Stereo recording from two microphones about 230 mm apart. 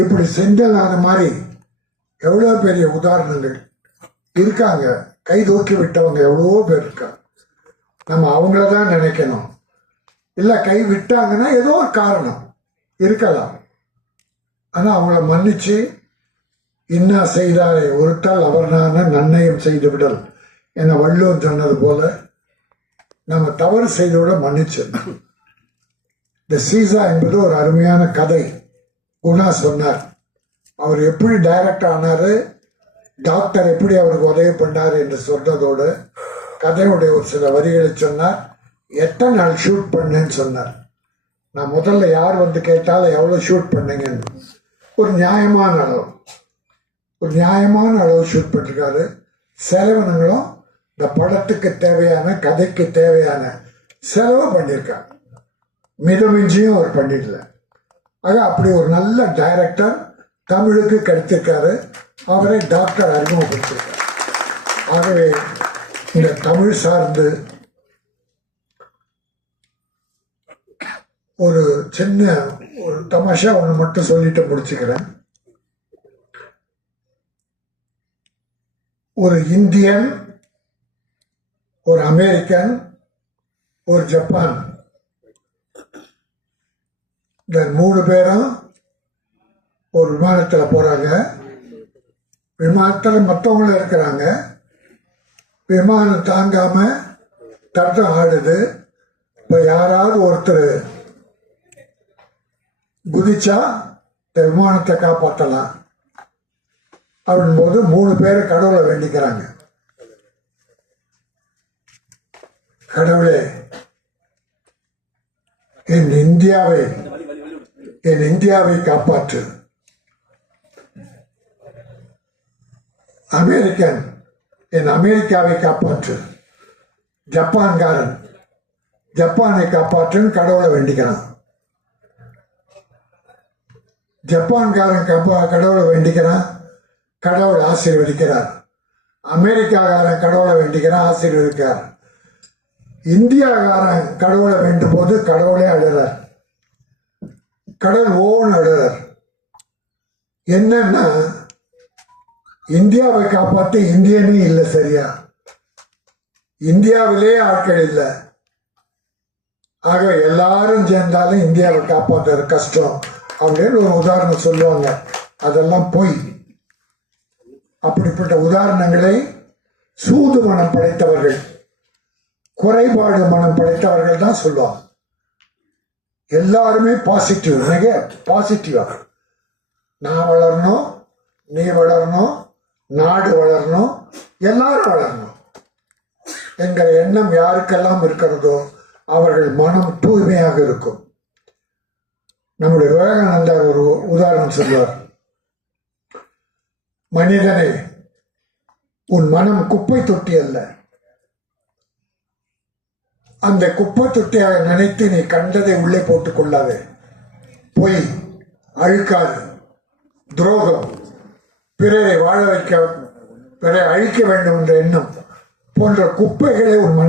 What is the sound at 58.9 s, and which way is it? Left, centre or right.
Speech, right.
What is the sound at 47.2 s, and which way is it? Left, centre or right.
Speech, right.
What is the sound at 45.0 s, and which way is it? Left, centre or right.
Speech, right.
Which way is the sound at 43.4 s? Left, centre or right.
Right.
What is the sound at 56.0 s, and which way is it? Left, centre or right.
Speech, right.